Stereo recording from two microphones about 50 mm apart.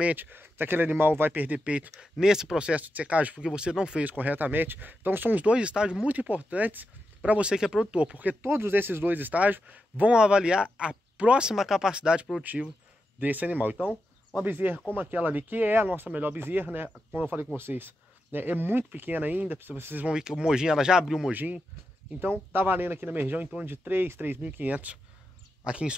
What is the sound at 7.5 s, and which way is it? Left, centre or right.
Speech, centre.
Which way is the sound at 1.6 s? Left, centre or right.
Right.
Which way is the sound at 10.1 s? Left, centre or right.
Centre.